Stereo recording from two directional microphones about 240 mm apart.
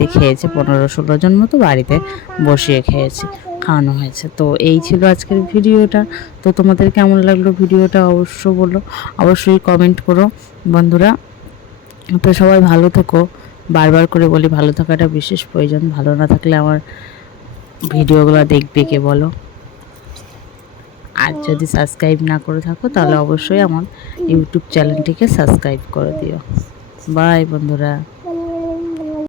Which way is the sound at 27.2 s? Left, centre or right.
Left.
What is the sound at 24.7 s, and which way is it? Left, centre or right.
Speech, left.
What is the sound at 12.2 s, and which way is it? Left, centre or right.
A man's voice, left.